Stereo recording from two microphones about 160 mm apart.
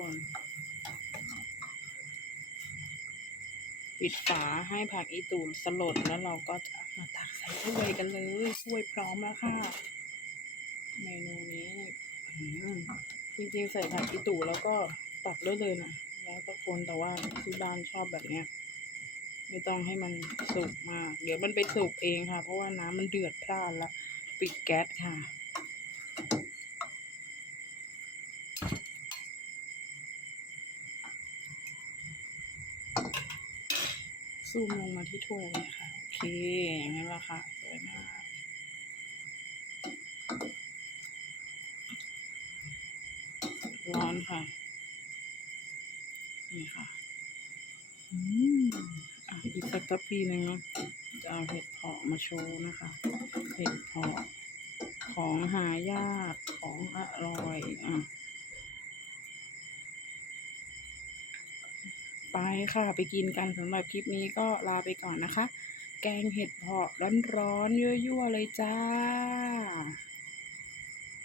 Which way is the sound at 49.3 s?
50° left (ahead or behind).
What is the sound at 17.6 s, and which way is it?
Speech, 55° left (ahead or behind).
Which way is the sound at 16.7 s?
65° left (ahead or behind).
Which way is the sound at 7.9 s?
55° left (ahead or behind).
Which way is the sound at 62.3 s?
50° left (ahead or behind).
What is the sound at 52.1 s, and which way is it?
Speech, 55° left (ahead or behind).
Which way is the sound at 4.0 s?
50° left (ahead or behind).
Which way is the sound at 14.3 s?
75° left (ahead or behind).